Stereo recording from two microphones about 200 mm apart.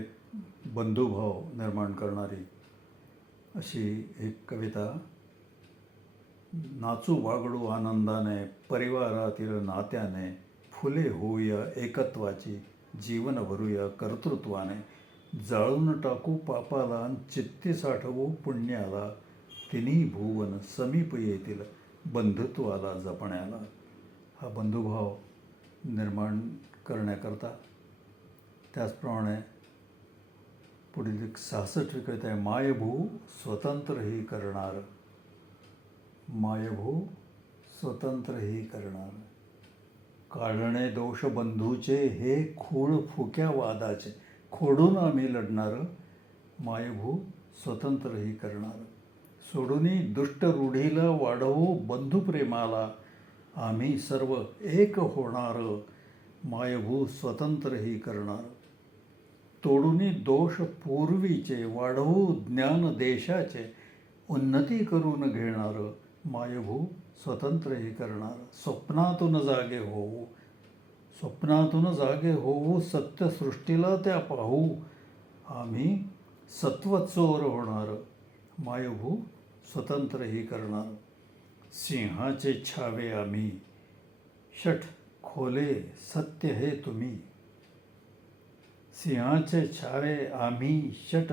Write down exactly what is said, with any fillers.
बंधुभाव निर्माण करणारी अशी एक कविता. नाचू वागडू आनंदाने परिवारातील नात्याने, फुले होऊया एकत्वाची जीवन भरूया कर्तृत्वाने. जाळून टाकू पापाला चित्ते साठवू पुण्याला, तिन्ही भुवन समीप येतील बंधुत्वाला जपण्याला. हा बंधुभाव निर्माण करण्याकरता त्याचप्रमाणे पुढील एक सहासष्टवी कविता आहे. मायभू स्वतंत्रही करणार, मायभू स्वतंत्रही करणार. काढणे दोष बंधूचे हे खूळ फुक्या वादाचे, खोडून आम्ही लढणार मायभू स्वतंत्रही करणार. सोडूनी दुष्ट रूढीला वाढवू बंधुप्रेमाला, आम्ही सर्व एक होणार मायभू स्वतंत्रही करणार. तोडूनी दोष पूर्वीचे वाढवू ज्ञान देशाचे, उन्नती करून घेणार मायभू स्वतंत्रही करणार. स्वप्नातून जागे होऊ, स्वप्नातून जागे होऊ सत्यसृष्टीला त्या पाहू, आम्ही सत्वचोर होणार मायभू स्वतंत्रही करणार. सिंहाचे छावे आम्ही, षट खोले सत्य हे तुम्ही. सिंहाचे छावे आम्ही, षट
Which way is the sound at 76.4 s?
15° left (ahead or behind).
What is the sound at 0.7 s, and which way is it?
Speech, 15° left (ahead or behind).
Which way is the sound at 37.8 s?
15° left (ahead or behind).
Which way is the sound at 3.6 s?
10° left (ahead or behind).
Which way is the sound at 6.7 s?
15° left (ahead or behind).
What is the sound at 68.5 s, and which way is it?
A man's voice, 15° left (ahead or behind).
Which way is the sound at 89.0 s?
15° left (ahead or behind).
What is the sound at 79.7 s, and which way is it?
A man's voice, 15° left (ahead or behind).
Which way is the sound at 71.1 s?
15° left (ahead or behind).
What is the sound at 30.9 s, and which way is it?
Speech, 10° left (ahead or behind).